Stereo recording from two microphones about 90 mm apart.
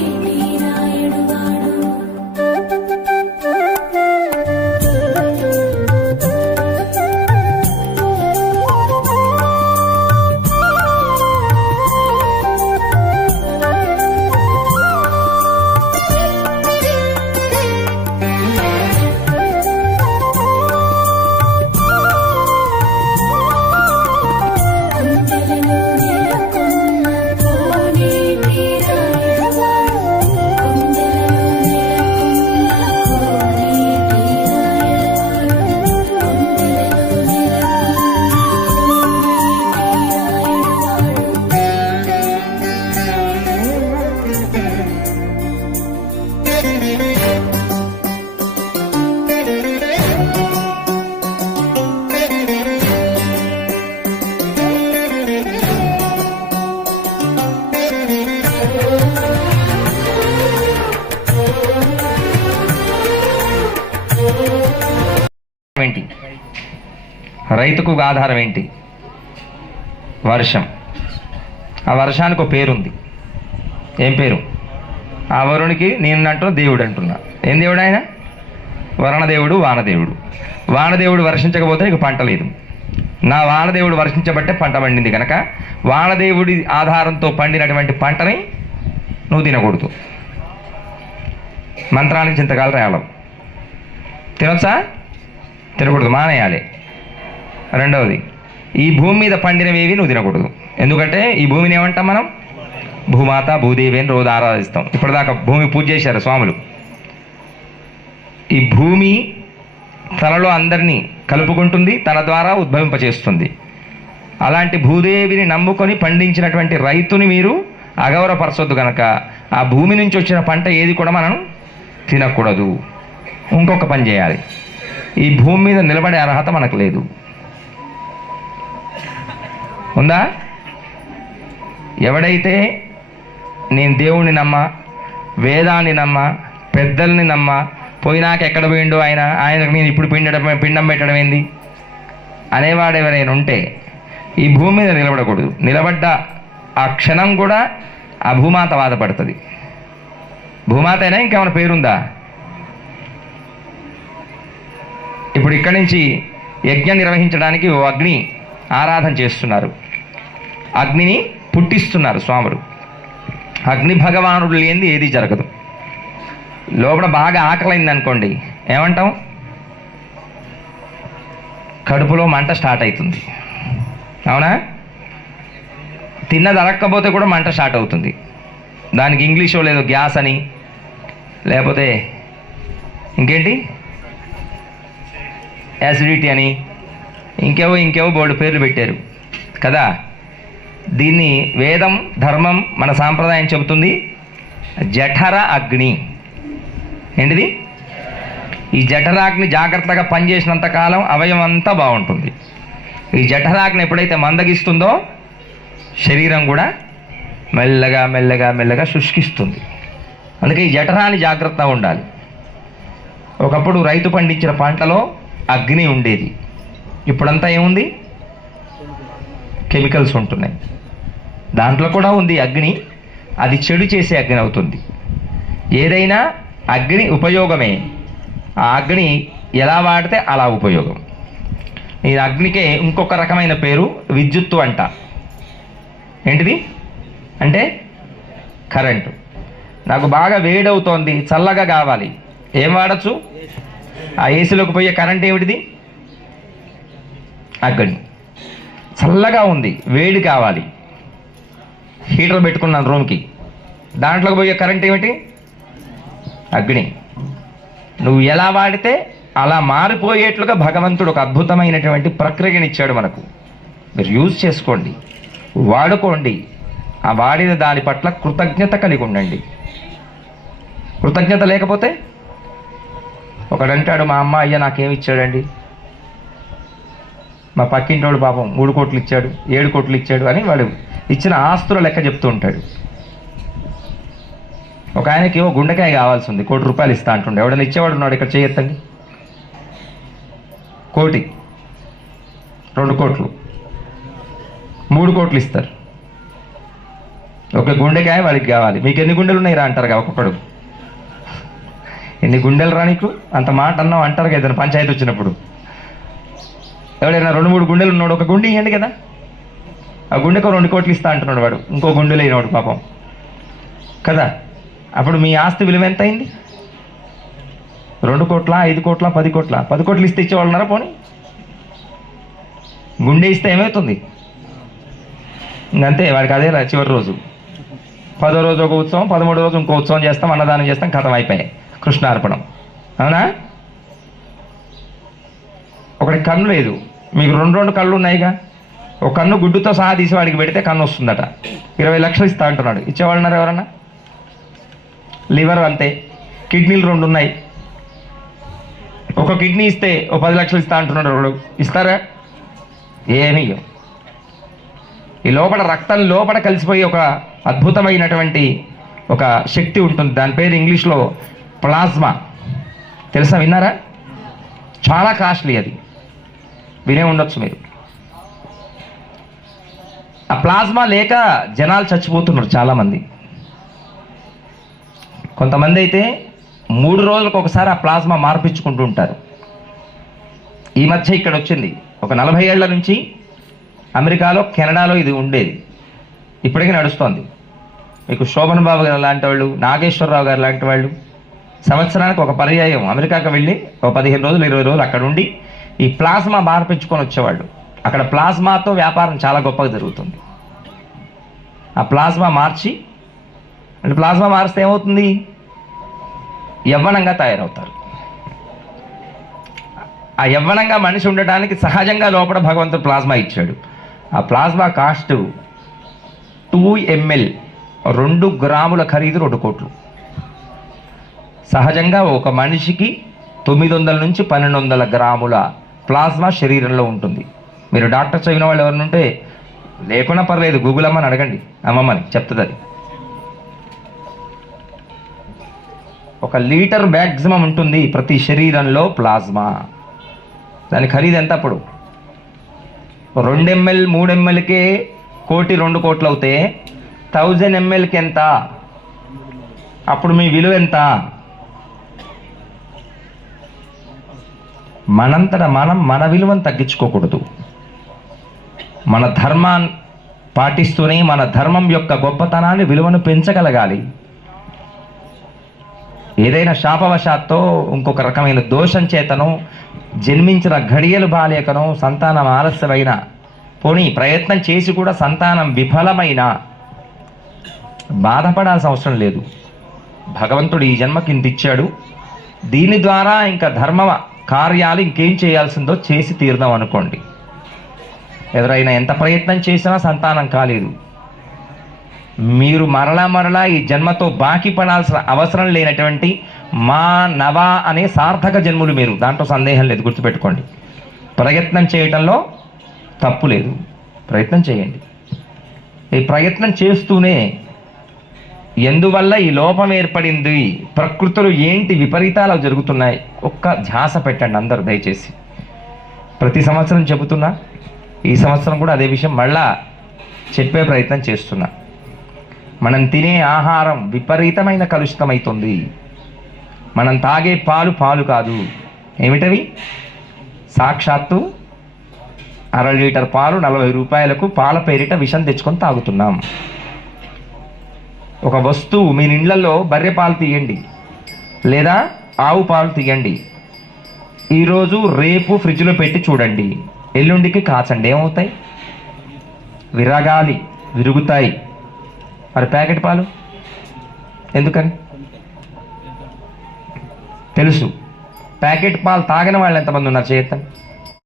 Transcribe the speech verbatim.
రైతుకు ఆధారం ఏంటి? వర్షం. ఆ వర్షానికి ఒక పేరుంది. ఏం పేరు? ఆ వరునికి నేను అంటున్నా దేవుడు అంటున్నా. ఏం దేవుడు ఆయన? వరుణదేవుడు, వానదేవుడు. వానదేవుడు వర్షించకపోతే నీకు పంట లేదు. నా వానదేవుడు వర్షించబట్టే పంట పండింది కనుక వానదేవుడి ఆధారంతో పండినటువంటి పంటని నువ్వు తినకూడదు. మంత్రానికి చింతకాలు రాయడం తినొచ్చా? తినకూడదు, మానేయాలి. రెండవది, ఈ భూమి మీద పండినవేవి నువ్వు తినకూడదు. ఎందుకంటే ఈ భూమిని ఏమంటాం మనం? భూమాత, భూదేవి అని రోజు ఆరాధిస్తాం. ఇప్పటిదాకా భూమి పూజ చేశారు స్వాములు. ఈ భూమి తనలో అందరినీ కలుపుకుంటుంది, తన ద్వారా ఉద్భవింపచేస్తుంది. అలాంటి భూదేవిని నమ్ముకొని పండించినటువంటి రైతుని మీరు అగౌరవపరచొద్దు కనుక ఆ భూమి నుంచి వచ్చిన పంట ఏది కూడా మనం తినకూడదు. ఇంకొక పని చేయాలి, ఈ భూమి మీద నిలబడే అర్హత మనకు లేదు. ఉందా? ఎవడైతే నేను దేవుణ్ణి నమ్మ, వేదాన్ని నమ్మ, పెద్దల్ని నమ్మ, పోయినాక ఎక్కడ పోయిండో ఆయన, ఆయనకు నేను ఇప్పుడు పిండడం పిండం పెట్టడం ఏంది అనేవాడు ఎవరైనా ఉంటే ఈ భూమి మీద నిలబడకూడదు. నిలబడ్డ ఆ క్షణం కూడా ఆ భూమాత బాధపడుతుంది. భూమాత అయినా ఇంకేమైనా పేరుందా? ఇప్పుడు ఇక్కడి నుంచి యజ్ఞం నిర్వహించడానికి ఓ అగ్ని ఆరాధన చేస్తున్నారు. అగ్నిని పుట్టిస్తున్నారు స్వాములు. అగ్ని భగవానుడు లేనిది ఏది జరగదు. లోపల బాగా ఆకలైంది అనుకోండి, ఏమంటాం? కడుపులో మంట స్టార్ట్ అవుతుంది. అవునా? తిన్నది అరక్కపోతే కూడా మంట స్టార్ట్ అవుతుంది. దానికి ఇంగ్లీష్లో లేదో గ్యాస్ అని, లేకపోతే ఇంకేంటి యాసిడిటీ అని, ఇంకేవో ఇంకేవో బోర్డు పేర్లు పెట్టారు కదా. దీన్ని వేదం, ధర్మం, మన సాంప్రదాయం చెబుతుంది జఠర అగ్ని. ఏంటిది? ఈ జఠరాగ్ని జాగ్రత్తగా పనిచేసినంత కాలం అవయవం అంతా బాగుంటుంది. ఈ జఠరాగ్ని ఎప్పుడైతే మందగిస్తుందో శరీరం కూడా మెల్లగా మెల్లగా మెల్లగా శుష్కిస్తుంది. అందుకే ఈ జఠరాన్ని జాగ్రత్తగా ఉండాలి. ఒకప్పుడు రైతు పండించిన పంటలో అగ్ని ఉండేది, ఇప్పుడంతా ఏముంది? కెమికల్స్ ఉంటున్నాయి. దాంట్లో కూడా ఉంది అగ్ని, అది చెడు చేసే అగ్ని అవుతుంది. ఏదైనా అగ్ని ఉపయోగమే. ఆ అగ్ని ఎలా వాడితే అలా ఉపయోగం. ఈ అగ్నికే ఇంకొక రకమైన పేరు విద్యుత్తు అంట. ఏంటిది? అంటే కరెంటు. నాకు బాగా వేడవుతోంది, చల్లగా కావాలి, ఏం వాడచ్చు? ఆ ఏసీలోకి పోయే కరెంట్ ఏమిటిది? అగ్ని. చల్లగా ఉంది, వేడి కావాలి, హీటర్ పెట్టుకున్నాను రూమ్కి, దాంట్లోకి పోయే కరెంట్ ఏమిటి? అగ్ని. నువ్వు ఎలా వాడితే అలా మారిపోయేట్లుగా భగవంతుడు ఒక అద్భుతమైనటువంటి ప్రక్రియనిచ్చాడు మనకు. మీరు యూజ్ చేసుకోండి, వాడుకోండి. ఆ వాడిన దాని పట్ల కృతజ్ఞత కలిగి ఉండండి. కృతజ్ఞత లేకపోతే ఒకడంటాడు, మా అమ్మ అయ్య నాకేమి ఇచ్చాడండి, మా పక్కింటోడు పాపం మూడు కోట్లు ఇచ్చాడు, ఏడు కోట్లు ఇచ్చాడు అని వాడు ఇచ్చిన ఆస్తుల లెక్క చెప్తూ ఉంటాడు. ఒక ఆయనకి ఏమో గుండెకాయ కావాల్సి ఉంది, కోటి రూపాయలు ఇస్తా అంటుండే. ఎవడన్నా ఇచ్చేవాడు ఉన్నాడు ఇక్కడ? చేయొద్దండి. కోటి, రెండు కోట్లు, మూడు కోట్లు ఇస్తారు. ఒక గుండెకాయ వాడికి కావాలి. మీకు ఎన్ని గుండెలు ఉన్నాయి రా అంటారు కదా ఒక్కొక్కడు. ఎన్ని గుండెలు రా నీకు అంత మాట అన్నావు అంటారు కదా పంచాయతీ వచ్చినప్పుడు. ఎవడైనా రెండు మూడు గుండెలు ఉన్నాడు, ఒక గుండె ఇవ్వండి కదా, ఆ గుండెకు రెండు కోట్లు ఇస్తా అంటున్నాడు వాడు, ఇంకో గుండెలు అయినవాడు పాపం కదా. అప్పుడు మీ ఆస్తి విలువ ఎంత అయింది? రెండు కోట్ల, ఐదు కోట్ల, పది కోట్ల? పది కోట్లు ఇస్తే ఇచ్చేవాళ్ళన్నారా? పోనీ గుండె ఇస్తే ఏమవుతుంది? ఇంకంతే, వాడికి అదే చివరి రోజు. పదో రోజు ఒక ఉత్సవం, పదమూడో రోజు ఇంకో ఉత్సవం చేస్తాం, అన్నదానం చేస్తాం, కథం అయిపోయాయి, కృష్ణార్పణం. అవునా? ఒకటి కన్ను లేదు, మీకు రెండు రెండు కళ్ళు ఉన్నాయిగా, ఒక కన్ను గుడ్డుతో సహా తీసి వాడికి పెడితే కన్ను వస్తుందట, ఇరవై లక్షలు ఇస్తా అంటున్నాడు. ఇచ్చేవాళ్ళన్నారు ఎవరన్నా? లివర్ అంతే, కిడ్నీలు రెండు ఉన్నాయి, ఒక కిడ్నీ ఇస్తే ఓ పది లక్షలు ఇస్తా అంటున్నాడు వాడు. ఇస్తారా? ఏమీ. ఈ లోపల రక్తం లోపల కలిసిపోయి ఒక అద్భుతమైనటువంటి ఒక శక్తి ఉంటుంది, దాని పేరు ఇంగ్లీష్లో ప్లాస్మా. తెలుసా? విన్నారా? చాలా కాస్ట్లీ అది, వినే ఉండొచ్చు మీరు. ఆ ప్లాస్మా లేక జనాలు చచ్చిపోతున్నారు చాలామంది. కొంతమంది అయితే మూడు రోజులకు ఒకసారి ఆ ప్లాస్మా మార్పించుకుంటూ ఉంటారు. ఈ మధ్య ఇక్కడ వచ్చింది, ఒక నలభై ఏళ్ల నుంచి అమెరికాలో, కెనడాలో ఇది ఉండేది, ఇప్పటికీ నడుస్తోంది. మీకు శోభన్ బాబు గారు లాంటి వాళ్ళు, నాగేశ్వరరావు గారు లాంటి వాళ్ళు సంవత్సరానికి ఒక పర్యాయం అమెరికాకి వెళ్ళి ఒక పదిహేను రోజులు ఇరవై రోజులు అక్కడ ఉండి ఈ ప్లాస్మా మార్పించుకొని వచ్చేవాళ్ళు. అక్కడ ప్లాస్మాతో వ్యాపారం చాలా గొప్పగా జరుగుతుంది. ఆ ప్లాస్మా మార్చి, అంటే ప్లాస్మా మారిస్తే ఏమవుతుంది? యవ్వనంగా తయారవుతారు. ఆ యవ్వనంగా మనిషి ఉండటానికి సహజంగా లోపల భగవంతుడు ప్లాస్మా ఇచ్చాడు. ఆ ప్లాస్మా కాస్ట్ టూ ఎంఎల్, రెండు గ్రాముల ఖరీదు రెండు కోట్లు. సహజంగా ఒక మనిషికి తొమ్మిది వందల నుంచి పన్నెండు వందల గ్రాముల ప్లాస్మా శరీరంలో ఉంటుంది. మీరు డాక్టర్ చదివిన వాళ్ళు ఎవరిని ఉంటే లేకున్నా పర్లేదు, గూగుల్ అమ్మని అడగండి, అమ్మమ్మని చెప్తుంది అది. ఒక లీటర్ మ్యాక్సిమం ఉంటుంది ప్రతి శరీరంలో ప్లాస్మా. దాని ఖరీదు ఎంత? అప్పుడు రెండు ఎంఎల్ మూడు ఎంఎల్కే కోటి రెండు కోట్లు అవుతే థౌజండ్ ఎంఎల్కి ఎంత? అప్పుడు మీ విలువ ఎంత? మనంతట మనం మన విలువను తగ్గించుకోకూడదు. మన ధర్మాన్ని పాటిస్తూనే మన ధర్మం యొక్క గొప్పతనాన్ని, విలువను పెంచగలగాలి. ఏదైనా శాపవశాత్తో, ఇంకొక రకమైన దోషం చేతనో, జన్మించిన ఘడియలు బాలేకనో, సంతానం ఆలస్యమైన, పోనీ ప్రయత్నం చేసి కూడా సంతానం విఫలమైన బాధపడాల్సిన అవసరం లేదు. భగవంతుడు ఈ జన్మకి ఇంత ఇచ్చాడు, దీని ద్వారా ఇంకా ధర్మ కార్యాలు ఇంకేం చేయాల్సిందో చేసి తీరుదాం అనుకోండి. ఎవరైనా ఎంత ప్రయత్నం చేసినా సంతానం కాలేదు, మీరు మరలా మరలా ఈ జన్మతో బాకీ పడాల్సిన అవసరం లేనటువంటి మా నవ అనే సార్థక జన్ములు మీరు, దాంట్లో సందేహం లేదు, గుర్తుపెట్టుకోండి. ప్రయత్నం చేయటంలో తప్పు లేదు, ప్రయత్నం చేయండి. ఈ ప్రయత్నం చేస్తూనే ఎందువల్ల ఈ లోపం ఏర్పడింది, ప్రకృతిలో ఏంటి విపరీతాలు జరుగుతున్నాయి, ఒక్క ధ్యాస పెట్టండి అందరూ దయచేసి. ప్రతి సంవత్సరం చెబుతున్నా, ఈ సంవత్సరం కూడా అదే విషయం మళ్ళా చెప్పే ప్రయత్నం చేస్తున్నా. మనం తినే ఆహారం విపరీతమైన కలుషితమవుతుంది. మనం తాగే పాలు పాలు కాదు, ఏమిటవి? సాక్షాత్తు అర లీటర్ పాలు నలభై రూపాయలకు పాల పేరిట విషం తెచ్చుకొని తాగుతున్నాం. ఒక వస్తువు, మీ ఇండ్లలో బర్రె పాలు తీయండి లేదా ఆవు పాలు తీయండి, ఈరోజు రేపు ఫ్రిడ్జ్లో పెట్టి చూడండి, ఎల్లుండికి కాచండి, ఏమవుతాయి? విరగాలి, విరుగుతాయి. మరి ప్యాకెట్ పాలు ఎందుకని? తెలుసు. ప్యాకెట్ పాలు తాగిన వాళ్ళు ఎంతమంది ఉన్నారు చేయొద్దని?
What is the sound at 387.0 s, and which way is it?
A man's voice, centre (ahead or behind).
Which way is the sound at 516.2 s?
5° left (ahead or behind).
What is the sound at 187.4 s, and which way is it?
Speech, 5° right (ahead or behind).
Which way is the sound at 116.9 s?
5° right (ahead or behind).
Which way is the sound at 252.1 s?
Centre (ahead or behind).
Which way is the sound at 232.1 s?
5° left (ahead or behind).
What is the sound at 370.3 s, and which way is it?
A man's voice, 5° left (ahead or behind).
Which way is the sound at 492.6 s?
10° left (ahead or behind).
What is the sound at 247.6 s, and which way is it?
A man's voice, 5° left (ahead or behind).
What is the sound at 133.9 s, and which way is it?
A man's voice, centre (ahead or behind).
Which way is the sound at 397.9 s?
35° left (ahead or behind).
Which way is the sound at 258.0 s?
5° left (ahead or behind).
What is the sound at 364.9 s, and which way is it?
A man's voice, 5° left (ahead or behind).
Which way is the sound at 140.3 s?
Centre (ahead or behind).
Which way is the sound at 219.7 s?
Centre (ahead or behind).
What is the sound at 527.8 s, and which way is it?
Speech, centre (ahead or behind).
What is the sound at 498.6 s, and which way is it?
Speech, 35° left (ahead or behind).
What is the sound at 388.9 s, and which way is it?
Speech, 35° left (ahead or behind).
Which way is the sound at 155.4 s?
Centre (ahead or behind).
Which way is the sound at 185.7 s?
Centre (ahead or behind).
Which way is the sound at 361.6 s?
5° left (ahead or behind).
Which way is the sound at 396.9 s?
35° left (ahead or behind).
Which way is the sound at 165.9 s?
Centre (ahead or behind).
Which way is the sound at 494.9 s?
35° left (ahead or behind).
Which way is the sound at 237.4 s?
10° left (ahead or behind).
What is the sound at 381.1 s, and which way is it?
Speech, 35° left (ahead or behind).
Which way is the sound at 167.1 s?
Centre (ahead or behind).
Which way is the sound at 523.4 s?
15° left (ahead or behind).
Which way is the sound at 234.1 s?
5° left (ahead or behind).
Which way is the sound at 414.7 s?
15° left (ahead or behind).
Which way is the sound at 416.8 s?
5° left (ahead or behind).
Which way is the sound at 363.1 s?
5° left (ahead or behind).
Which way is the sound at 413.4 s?
15° left (ahead or behind).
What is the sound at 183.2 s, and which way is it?
A man's voice, 5° right (ahead or behind).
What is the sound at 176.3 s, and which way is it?
A man's voice, centre (ahead or behind).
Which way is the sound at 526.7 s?
10° left (ahead or behind).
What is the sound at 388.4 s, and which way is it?
Speech, 20° left (ahead or behind).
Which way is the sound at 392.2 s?
30° left (ahead or behind).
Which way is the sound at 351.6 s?
5° left (ahead or behind).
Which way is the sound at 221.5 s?
Centre (ahead or behind).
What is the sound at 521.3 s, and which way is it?
Speech, 10° left (ahead or behind).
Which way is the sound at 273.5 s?
Centre (ahead or behind).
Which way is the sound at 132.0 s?
Centre (ahead or behind).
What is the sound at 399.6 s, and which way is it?
A man's voice, 5° left (ahead or behind).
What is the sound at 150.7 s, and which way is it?
A man's voice, 5° right (ahead or behind).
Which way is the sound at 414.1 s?
5° left (ahead or behind).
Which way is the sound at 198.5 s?
Centre (ahead or behind).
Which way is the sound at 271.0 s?
5° left (ahead or behind).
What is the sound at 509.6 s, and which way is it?
A man's voice, 5° left (ahead or behind).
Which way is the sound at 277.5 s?
Centre (ahead or behind).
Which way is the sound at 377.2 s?
30° left (ahead or behind).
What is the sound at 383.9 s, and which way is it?
Speech, 35° left (ahead or behind).